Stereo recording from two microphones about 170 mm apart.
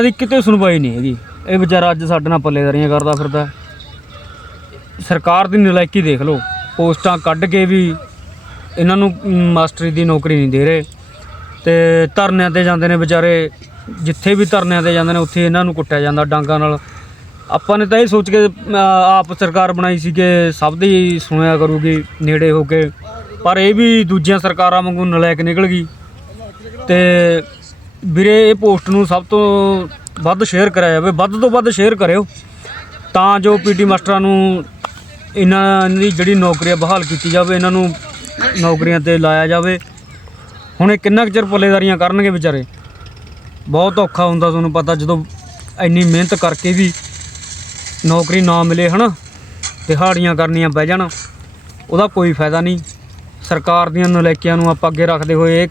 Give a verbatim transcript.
ਕਿਤੇ ਸੁਣਵਾਈ ਨਹੀਂ ਹੈਗੀ। ਇਹ ਵਿਚਾਰਾ ਅੱਜ ਸਾਡੇ ਨਾਲ ਪੱਲੇਦਾਰੀਆਂ ਕਰਦਾ ਫਿਰਦਾ। ਸਰਕਾਰ ਦੀ ਨਲਾਇਕੀ ਦੇਖ ਲਓ, ਪੋਸਟਾਂ ਕੱਢ ਕੇ ਵੀ ਇਹਨਾਂ ਨੂੰ ਮਾਸਟਰੀ ਦੀ ਨੌਕਰੀ ਨਹੀਂ ਦੇ ਰਹੇ ਤੇ ਧਰਨਿਆਂ 'ਤੇ ਜਾਂਦੇ ਨੇ ਵਿਚਾਰੇ। ਜਿੱਥੇ ਵੀ ਧਰਨਿਆਂ 'ਤੇ ਜਾਂਦੇ ਨੇ ਉੱਥੇ ਇਹਨਾਂ ਨੂੰ ਕੁੱਟਿਆ ਜਾਂਦਾ ਡਾਂਗਾਂ ਨਾਲ। ਆਪਾਂ ਨੇ ਤਾਂ ਇਹ ਸੋਚ ਕੇ ਆਪ ਸਰਕਾਰ ਬਣਾਈ ਸੀ ਕਿ ਸਭ ਦੀ ਸੁਣਿਆ ਕਰੂਗੀ ਨੇੜੇ ਹੋ ਕੇ, ਪਰ ਇਹ ਵੀ ਦੂਜੀਆਂ ਸਰਕਾਰਾਂ ਵਾਂਗੂ ਨਲਾਇਕ ਨਿਕਲ ਗਈ। ਤੇ ਵੀਰੇ ਇਹ ਪੋਸਟ ਨੂੰ ਸਭ ਤੋਂ ਵੱਧ ਸ਼ੇਅਰ ਕਰਿਆ ਜਾਵੇ, ਵੱਧ ਤੋਂ ਵੱਧ ਸ਼ੇਅਰ ਕਰਿਓ ਤਾਂ ਜੋ ਪੀਟੀ ਮਾਸਟਰਾਂ ਨੂੰ ਇਹਨਾਂ ਦੀ ਜਿਹੜੀ ਨੌਕਰੀਆਂ ਬਹਾਲ ਕੀਤੀ ਜਾਵੇ, ਇਹਨਾਂ ਨੂੰ ਨੌਕਰੀਆਂ 'ਤੇ ਲਾਇਆ ਜਾਵੇ। ਹੁਣ ਇਹ ਕਿੰਨਾ ਕੁ ਚਿਰ ਪੱਲੇਦਾਰੀਆਂ ਕਰਨਗੇ ਵਿਚਾਰੇ। ਬਹੁਤ ਔਖਾ ਹੁੰਦਾ ਤੁਹਾਨੂੰ ਪਤਾ, ਜਦੋਂ ਇੰਨੀ ਮਿਹਨਤ ਕਰਕੇ ਵੀ ਨੌਕਰੀ ਨਾ ਮਿਲੇ ਹੈ ਨਾ, ਦਿਹਾੜੀਆਂ ਕਰਨੀਆਂ ਪੈ ਜਾਣ, ਉਹਦਾ ਕੋਈ ਫਾਇਦਾ ਨਹੀਂ। ਸਰਕਾਰ ਦੀਆਂ ਨਲਾਇਕੀਆਂ ਨੂੰ ਆਪਾਂ ਅੱਗੇ ਰੱਖਦੇ ਹੋਏ ਇਹ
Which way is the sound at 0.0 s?
5° left (ahead or behind).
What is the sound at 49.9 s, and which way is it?
Speech, centre (ahead or behind).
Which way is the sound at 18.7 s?
5° left (ahead or behind).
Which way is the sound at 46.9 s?
75° right (ahead or behind).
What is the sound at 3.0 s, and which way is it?
Speech, centre (ahead or behind).